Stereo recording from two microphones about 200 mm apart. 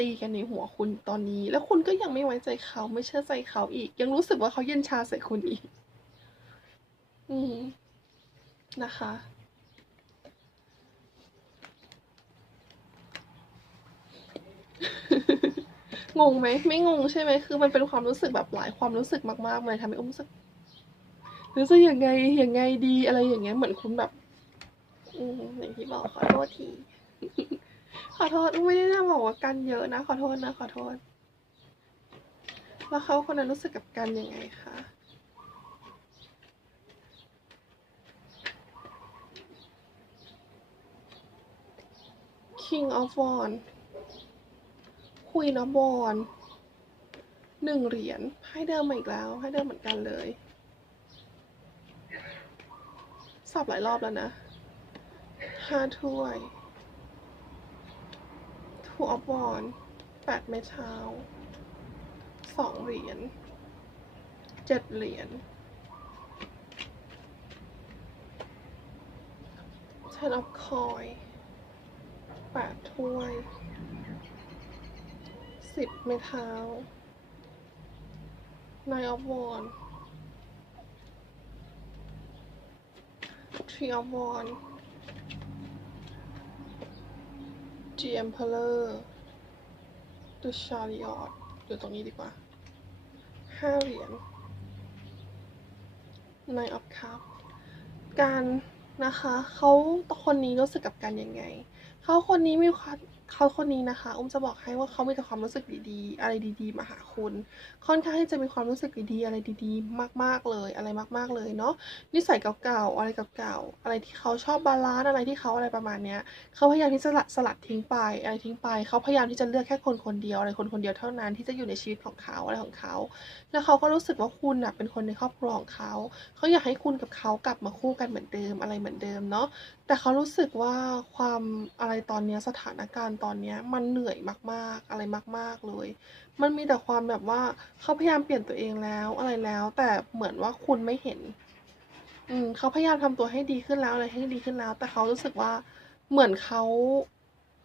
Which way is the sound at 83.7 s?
Centre (ahead or behind).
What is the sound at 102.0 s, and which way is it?
A woman's voice, 5° left (ahead or behind).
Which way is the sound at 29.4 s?
10° left (ahead or behind).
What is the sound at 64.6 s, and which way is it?
Speech, 5° left (ahead or behind).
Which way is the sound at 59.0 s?
5° left (ahead or behind).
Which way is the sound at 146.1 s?
5° left (ahead or behind).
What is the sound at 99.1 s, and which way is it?
A woman's voice, centre (ahead or behind).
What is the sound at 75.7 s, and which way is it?
Speech, centre (ahead or behind).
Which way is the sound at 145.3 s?
20° left (ahead or behind).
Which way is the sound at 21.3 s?
5° left (ahead or behind).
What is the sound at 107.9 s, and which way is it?
Speech, 5° left (ahead or behind).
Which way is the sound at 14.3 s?
5° left (ahead or behind).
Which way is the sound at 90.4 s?
Centre (ahead or behind).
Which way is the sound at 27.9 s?
5° left (ahead or behind).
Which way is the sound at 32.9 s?
5° left (ahead or behind).